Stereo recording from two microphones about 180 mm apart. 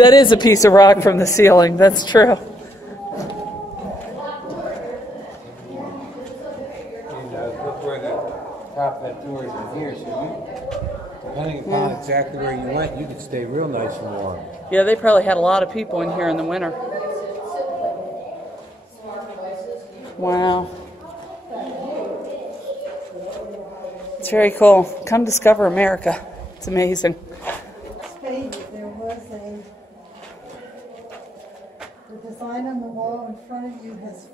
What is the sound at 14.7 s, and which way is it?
A man's voice, 10° left (ahead or behind).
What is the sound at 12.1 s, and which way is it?
A man's voice, 60° right (ahead or behind).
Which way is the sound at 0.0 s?
25° left (ahead or behind).